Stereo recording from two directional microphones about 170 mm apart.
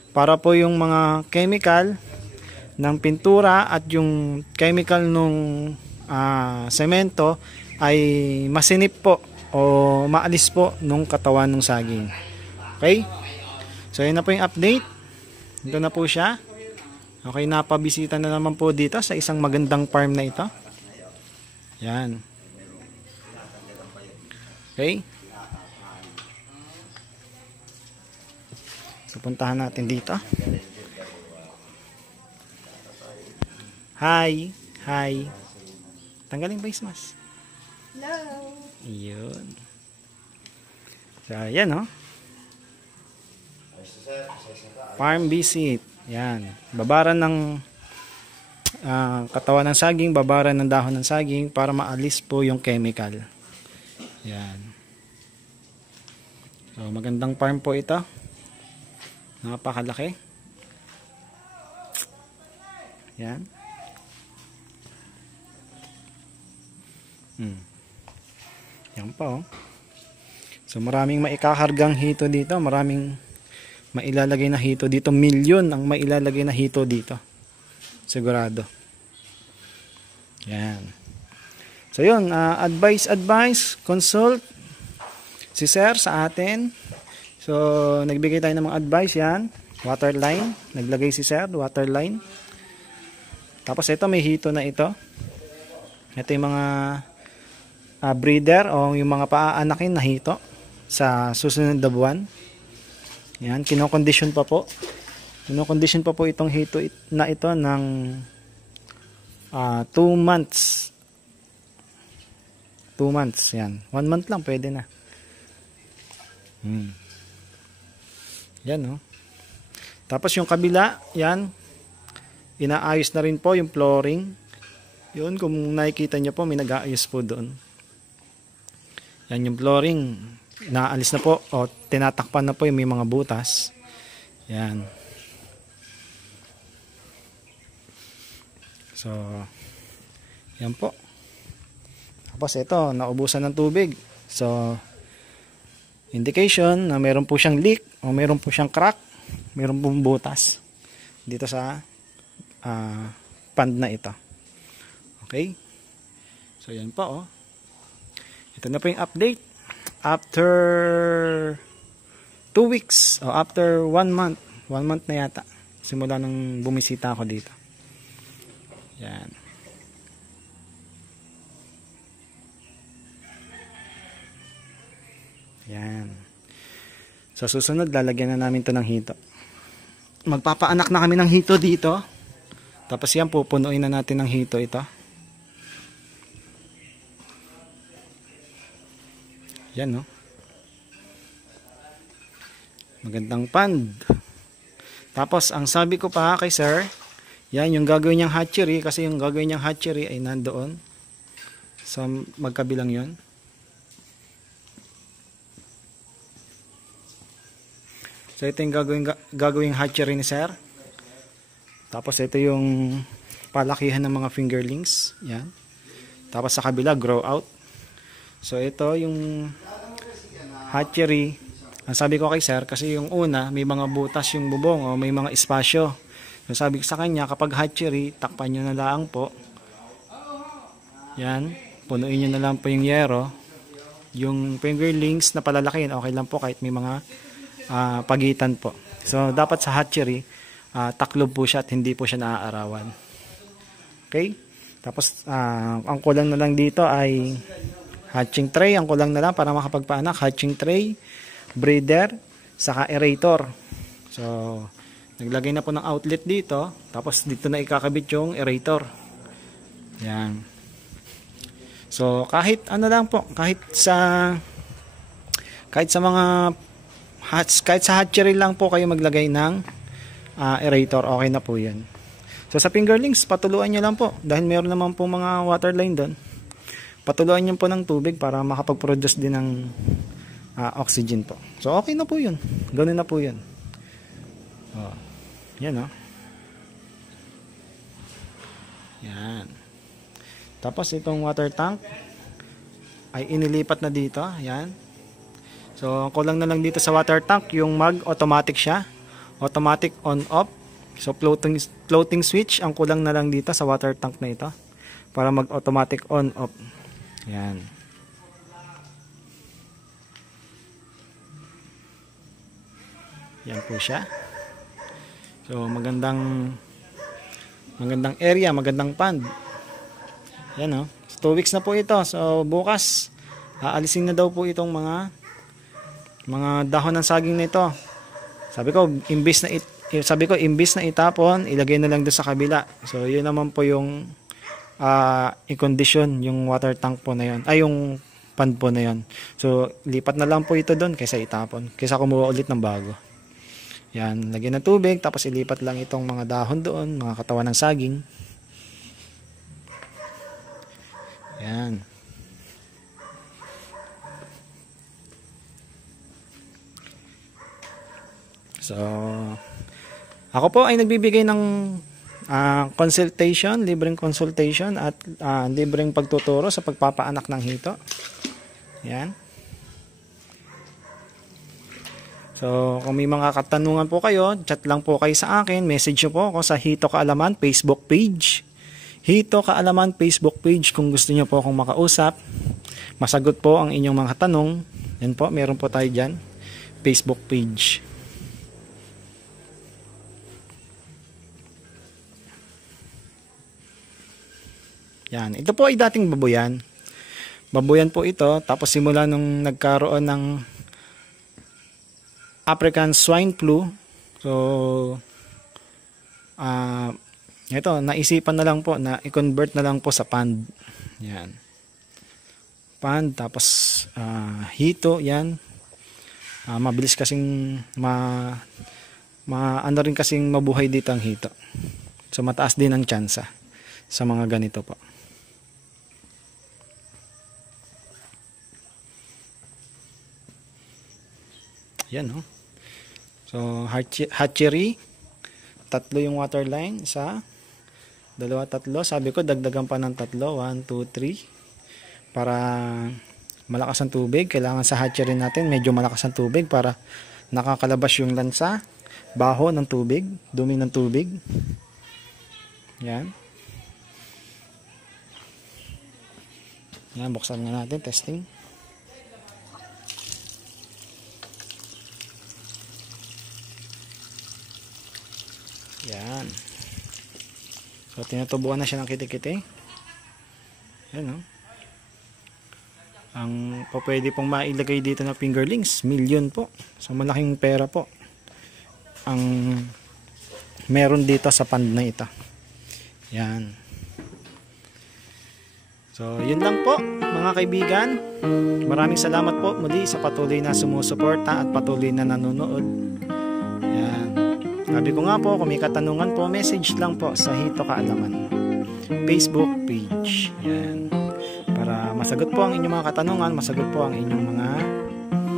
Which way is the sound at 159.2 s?
10° left (ahead or behind).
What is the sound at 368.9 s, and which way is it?
Speech, 5° left (ahead or behind).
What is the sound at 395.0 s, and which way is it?
A man's voice, centre (ahead or behind).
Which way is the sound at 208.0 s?
10° left (ahead or behind).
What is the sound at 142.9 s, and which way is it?
Speech, centre (ahead or behind).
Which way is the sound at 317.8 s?
Centre (ahead or behind).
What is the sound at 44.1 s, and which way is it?
Speech, 55° left (ahead or behind).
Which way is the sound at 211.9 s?
10° left (ahead or behind).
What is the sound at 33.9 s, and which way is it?
Speech, 5° left (ahead or behind).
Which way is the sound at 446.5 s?
50° right (ahead or behind).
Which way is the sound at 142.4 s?
20° left (ahead or behind).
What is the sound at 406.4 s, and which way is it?
A man's voice, centre (ahead or behind).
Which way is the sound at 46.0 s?
5° left (ahead or behind).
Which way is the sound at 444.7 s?
5° right (ahead or behind).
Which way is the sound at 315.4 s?
Centre (ahead or behind).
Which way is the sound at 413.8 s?
5° left (ahead or behind).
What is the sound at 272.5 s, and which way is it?
Speech, 10° left (ahead or behind).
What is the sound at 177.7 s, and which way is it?
Speech, 10° left (ahead or behind).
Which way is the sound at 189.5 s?
5° left (ahead or behind).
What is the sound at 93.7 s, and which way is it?
Speech, 5° left (ahead or behind).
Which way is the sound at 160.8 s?
15° left (ahead or behind).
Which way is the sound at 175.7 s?
10° left (ahead or behind).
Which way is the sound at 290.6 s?
30° left (ahead or behind).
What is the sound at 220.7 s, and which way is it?
A man's voice, 10° left (ahead or behind).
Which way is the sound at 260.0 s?
5° left (ahead or behind).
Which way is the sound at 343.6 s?
5° left (ahead or behind).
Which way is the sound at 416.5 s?
Centre (ahead or behind).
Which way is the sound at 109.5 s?
20° left (ahead or behind).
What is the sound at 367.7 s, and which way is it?
Speech, 5° right (ahead or behind).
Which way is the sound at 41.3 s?
10° left (ahead or behind).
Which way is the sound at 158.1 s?
5° left (ahead or behind).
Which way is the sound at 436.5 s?
Centre (ahead or behind).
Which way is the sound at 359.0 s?
15° left (ahead or behind).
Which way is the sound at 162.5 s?
5° left (ahead or behind).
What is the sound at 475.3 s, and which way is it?
Speech, 15° right (ahead or behind).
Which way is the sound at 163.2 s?
5° left (ahead or behind).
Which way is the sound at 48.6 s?
10° right (ahead or behind).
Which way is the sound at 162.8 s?
15° right (ahead or behind).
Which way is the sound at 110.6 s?
15° right (ahead or behind).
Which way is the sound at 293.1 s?
5° left (ahead or behind).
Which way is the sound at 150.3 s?
15° right (ahead or behind).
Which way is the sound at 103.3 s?
5° left (ahead or behind).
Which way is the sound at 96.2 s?
Centre (ahead or behind).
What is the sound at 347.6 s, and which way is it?
Speech, 10° right (ahead or behind).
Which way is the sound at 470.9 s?
Centre (ahead or behind).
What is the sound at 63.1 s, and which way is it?
Speech, 10° left (ahead or behind).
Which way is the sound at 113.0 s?
10° left (ahead or behind).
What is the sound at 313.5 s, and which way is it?
Speech, 5° left (ahead or behind).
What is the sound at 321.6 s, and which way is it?
Speech, 5° left (ahead or behind).